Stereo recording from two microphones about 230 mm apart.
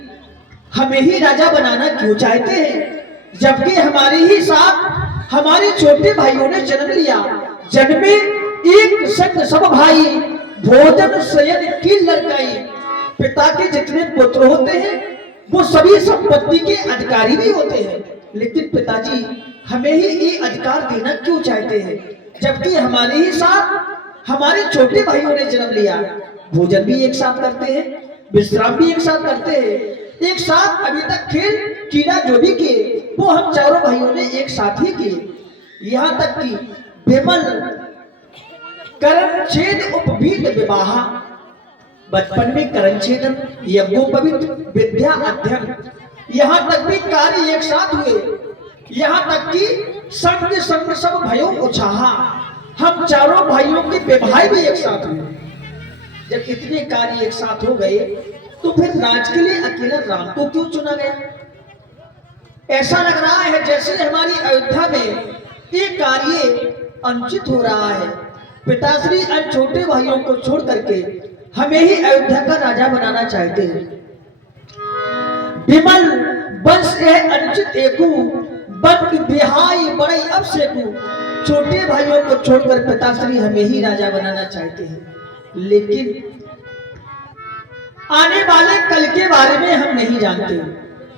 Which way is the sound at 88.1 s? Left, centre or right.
Left.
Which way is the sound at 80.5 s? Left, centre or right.
Left.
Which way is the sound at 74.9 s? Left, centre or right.
Left.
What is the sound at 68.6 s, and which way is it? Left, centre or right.
A woman's voice, left.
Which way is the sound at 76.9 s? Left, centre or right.
Left.